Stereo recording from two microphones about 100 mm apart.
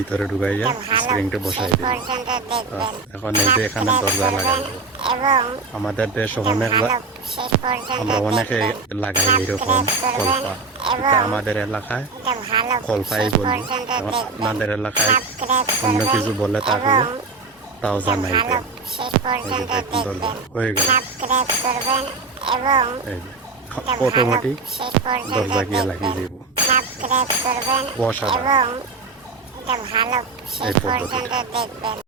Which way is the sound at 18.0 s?
50° right (ahead or behind).